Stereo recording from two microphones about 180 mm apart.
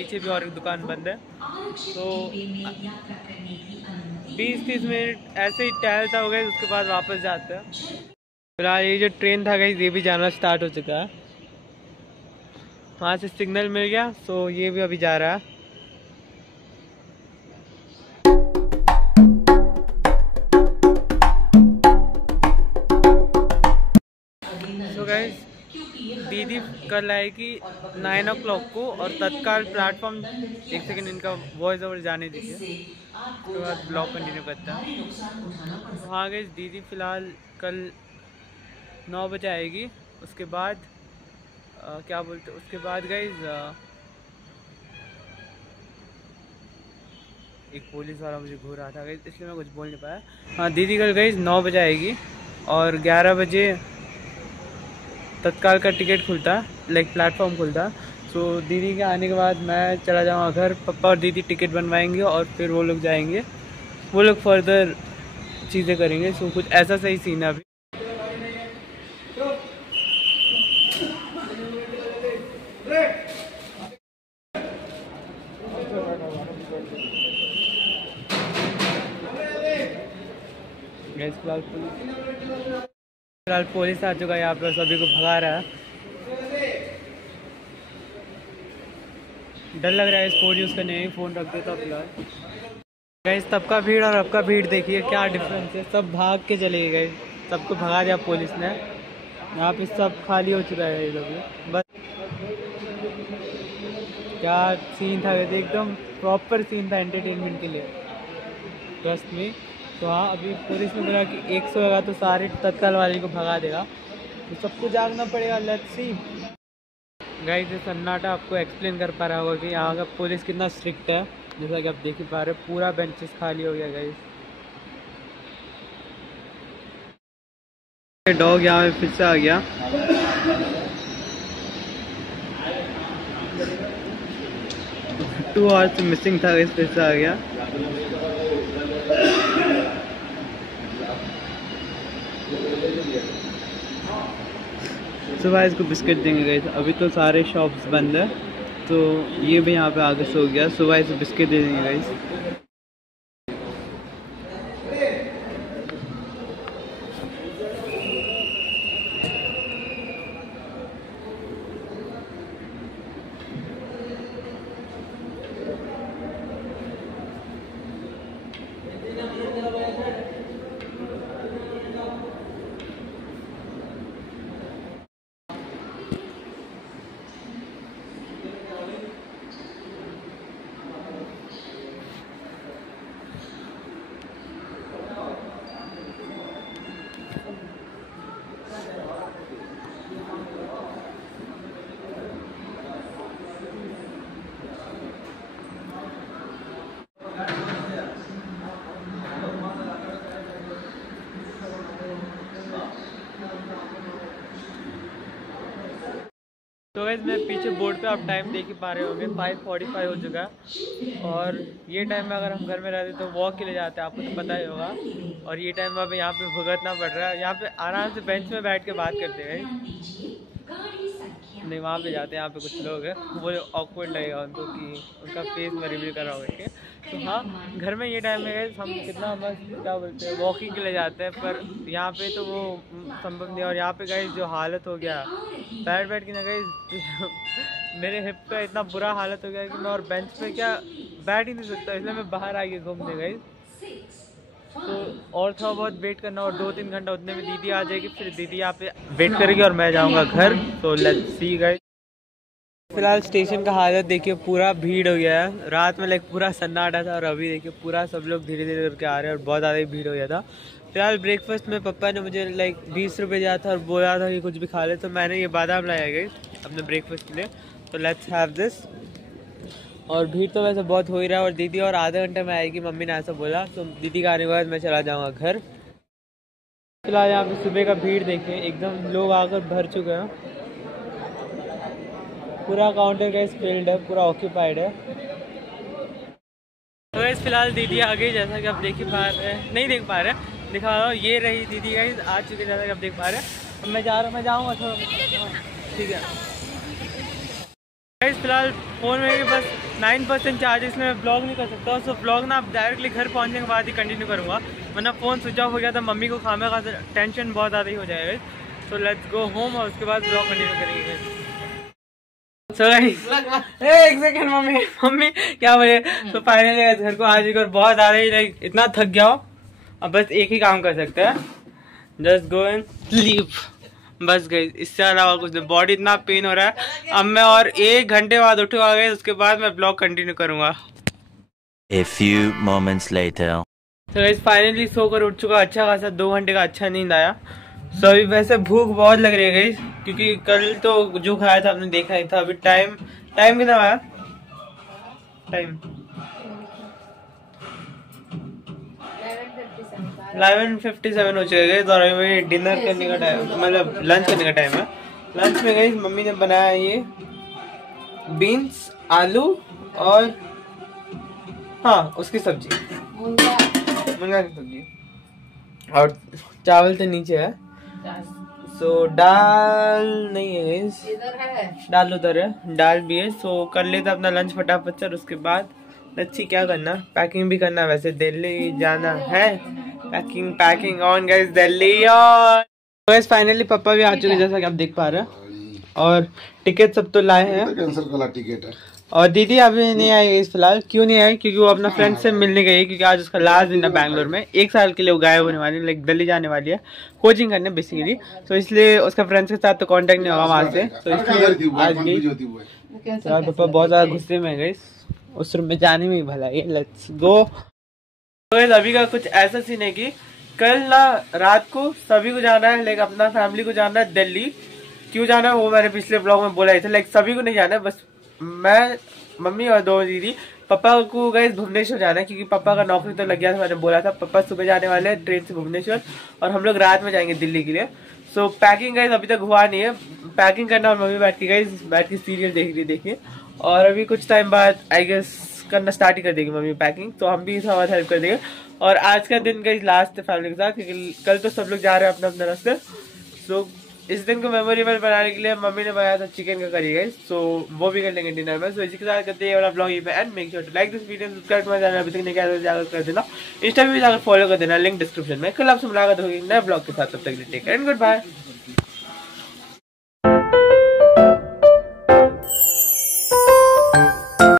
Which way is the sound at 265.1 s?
10° right (ahead or behind).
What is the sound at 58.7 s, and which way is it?
Speech, 20° right (ahead or behind).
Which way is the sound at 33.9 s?
20° right (ahead or behind).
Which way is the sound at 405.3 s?
30° right (ahead or behind).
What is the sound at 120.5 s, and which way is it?
Speech, 35° right (ahead or behind).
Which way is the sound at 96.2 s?
40° right (ahead or behind).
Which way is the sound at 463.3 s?
Centre (ahead or behind).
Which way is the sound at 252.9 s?
15° right (ahead or behind).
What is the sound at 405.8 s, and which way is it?
A man's voice, 15° right (ahead or behind).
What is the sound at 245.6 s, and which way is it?
Speech, 10° right (ahead or behind).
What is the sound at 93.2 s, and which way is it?
Speech, centre (ahead or behind).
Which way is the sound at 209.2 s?
15° right (ahead or behind).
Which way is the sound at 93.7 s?
10° right (ahead or behind).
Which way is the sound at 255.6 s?
10° right (ahead or behind).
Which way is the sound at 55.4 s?
10° right (ahead or behind).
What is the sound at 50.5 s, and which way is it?
Speech, 15° right (ahead or behind).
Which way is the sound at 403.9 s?
15° right (ahead or behind).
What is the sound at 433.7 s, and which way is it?
Speech, 5° right (ahead or behind).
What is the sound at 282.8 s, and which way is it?
Speech, 30° right (ahead or behind).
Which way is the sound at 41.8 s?
15° right (ahead or behind).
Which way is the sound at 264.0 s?
15° right (ahead or behind).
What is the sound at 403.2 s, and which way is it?
Speech, 30° right (ahead or behind).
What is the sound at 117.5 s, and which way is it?
Speech, centre (ahead or behind).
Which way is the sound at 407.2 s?
40° right (ahead or behind).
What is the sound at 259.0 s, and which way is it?
Speech, centre (ahead or behind).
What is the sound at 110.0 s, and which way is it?
Speech, 35° right (ahead or behind).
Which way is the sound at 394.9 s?
Centre (ahead or behind).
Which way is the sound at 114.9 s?
20° right (ahead or behind).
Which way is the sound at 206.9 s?
5° left (ahead or behind).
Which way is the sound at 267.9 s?
5° right (ahead or behind).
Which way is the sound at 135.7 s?
5° right (ahead or behind).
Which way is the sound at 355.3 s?
20° left (ahead or behind).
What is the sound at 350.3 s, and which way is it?
A man's voice, 10° right (ahead or behind).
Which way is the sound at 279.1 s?
30° right (ahead or behind).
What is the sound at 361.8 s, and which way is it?
Music, 10° left (ahead or behind).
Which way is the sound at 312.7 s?
5° right (ahead or behind).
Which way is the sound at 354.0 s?
5° right (ahead or behind).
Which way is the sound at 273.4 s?
30° right (ahead or behind).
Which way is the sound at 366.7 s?
20° left (ahead or behind).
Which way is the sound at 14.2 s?
20° right (ahead or behind).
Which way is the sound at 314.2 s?
10° right (ahead or behind).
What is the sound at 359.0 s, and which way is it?
Music, 10° left (ahead or behind).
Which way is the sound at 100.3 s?
15° right (ahead or behind).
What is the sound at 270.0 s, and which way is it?
Speech, 25° right (ahead or behind).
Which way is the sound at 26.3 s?
10° right (ahead or behind).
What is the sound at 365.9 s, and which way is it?
Music, 10° left (ahead or behind).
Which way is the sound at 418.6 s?
10° right (ahead or behind).